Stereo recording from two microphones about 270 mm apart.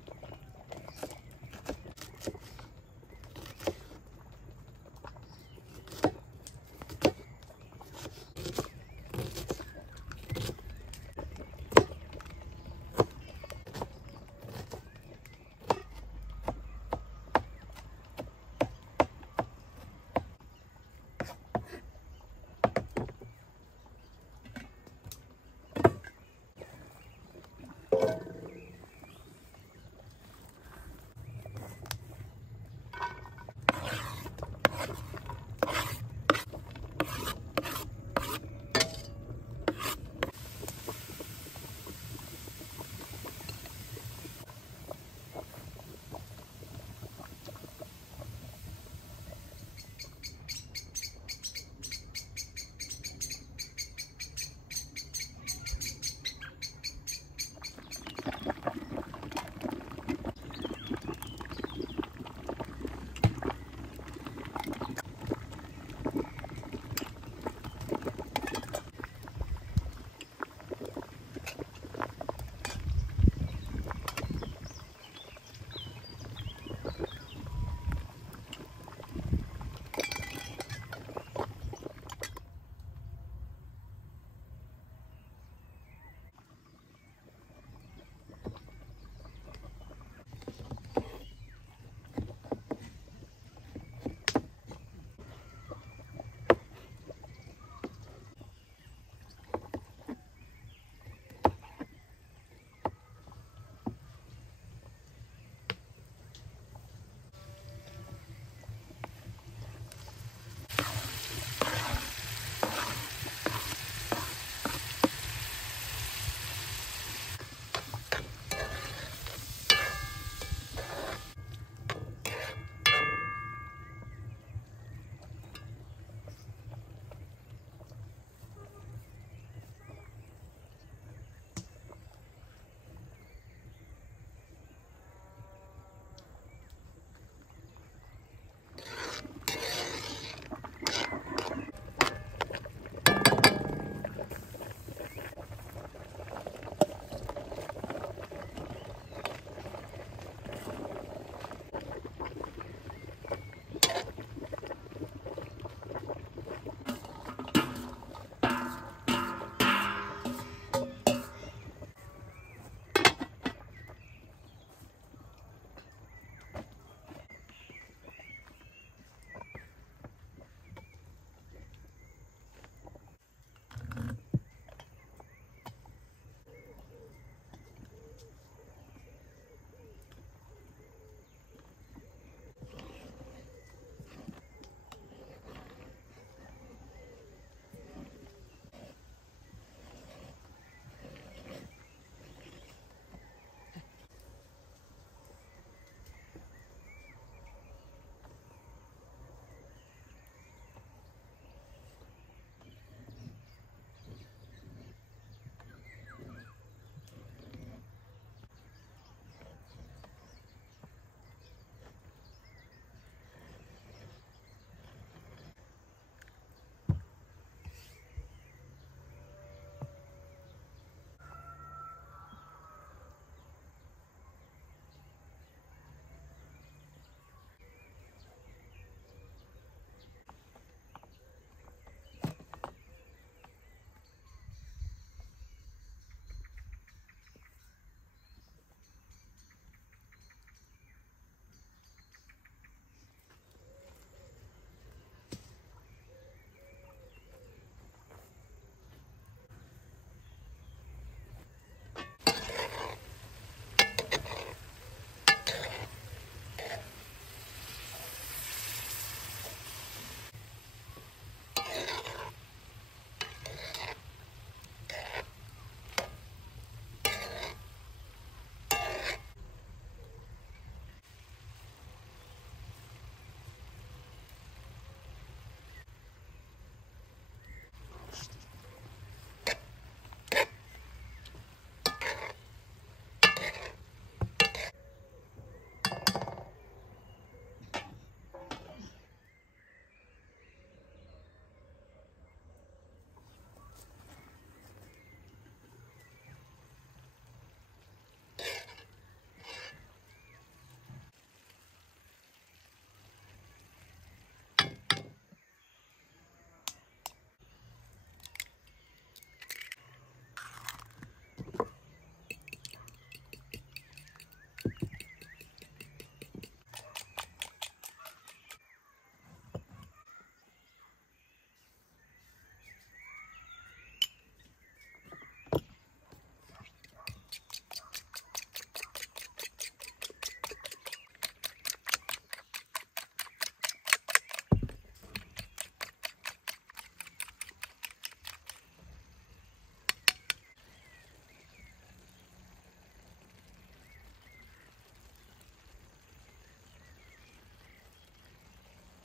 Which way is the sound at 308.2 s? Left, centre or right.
Centre.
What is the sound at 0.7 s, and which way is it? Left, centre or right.
Horse, centre.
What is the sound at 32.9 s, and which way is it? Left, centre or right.
Breaking, centre.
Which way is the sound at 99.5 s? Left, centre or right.
Centre.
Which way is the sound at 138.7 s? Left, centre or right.
Centre.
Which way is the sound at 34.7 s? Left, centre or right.
Centre.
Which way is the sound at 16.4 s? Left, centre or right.
Centre.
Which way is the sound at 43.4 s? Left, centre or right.
Centre.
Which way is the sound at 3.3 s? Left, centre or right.
Centre.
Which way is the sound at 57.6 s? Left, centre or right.
Centre.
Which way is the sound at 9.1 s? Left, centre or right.
Centre.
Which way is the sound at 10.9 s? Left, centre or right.
Left.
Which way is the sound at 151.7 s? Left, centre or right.
Left.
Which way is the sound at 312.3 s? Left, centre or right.
Centre.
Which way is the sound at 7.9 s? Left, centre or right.
Centre.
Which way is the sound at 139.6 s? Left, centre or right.
Centre.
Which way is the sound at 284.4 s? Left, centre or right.
Centre.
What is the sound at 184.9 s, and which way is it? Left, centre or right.
Wild animals, centre.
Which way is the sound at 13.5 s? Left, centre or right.
Centre.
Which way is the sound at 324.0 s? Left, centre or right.
Centre.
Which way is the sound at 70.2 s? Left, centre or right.
Centre.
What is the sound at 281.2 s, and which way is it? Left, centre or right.
Stir, centre.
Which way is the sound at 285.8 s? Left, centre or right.
Centre.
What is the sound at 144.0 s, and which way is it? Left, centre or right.
Music, left.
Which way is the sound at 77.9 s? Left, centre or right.
Centre.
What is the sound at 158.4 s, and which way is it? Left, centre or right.
Music, centre.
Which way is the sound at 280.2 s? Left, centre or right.
Centre.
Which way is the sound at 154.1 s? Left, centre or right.
Left.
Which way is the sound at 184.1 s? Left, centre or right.
Centre.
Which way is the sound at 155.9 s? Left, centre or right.
Left.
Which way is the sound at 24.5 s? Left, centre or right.
Centre.